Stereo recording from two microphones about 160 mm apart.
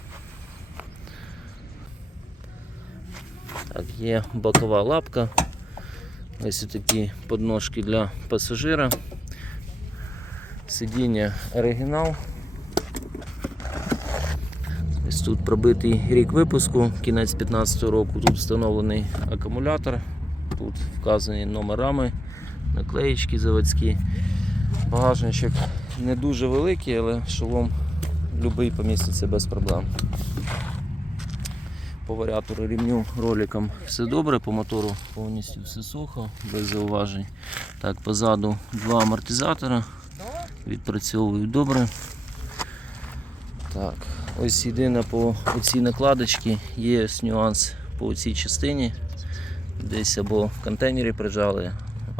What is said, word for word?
Так, є бокова лапка, ось такі подножки для пасажира, сидіння оригінал. Ось тут пробитий рік випуску, кінець п'ятнадцятого року, тут встановлений акумулятор, тут вказані номерами, наклеїчки заводські. Багажничок не дуже великий, але шолом любий поміститься без проблем. По варіатору, ремню, роликам все добре, по мотору повністю все сухо, без зауважень. Так, позаду два амортизатора, відпрацьовують добре. Так, ось єдине по цій накладочці є нюанс по цій частині. Десь або в контейнері прижали,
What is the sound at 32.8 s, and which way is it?
Speech, 15° left (ahead or behind).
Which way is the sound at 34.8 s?
25° right (ahead or behind).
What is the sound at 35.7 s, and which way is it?
Speech, 35° right (ahead or behind).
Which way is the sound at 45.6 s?
10° right (ahead or behind).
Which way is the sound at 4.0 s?
Centre (ahead or behind).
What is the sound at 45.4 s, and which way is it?
Speech, 15° left (ahead or behind).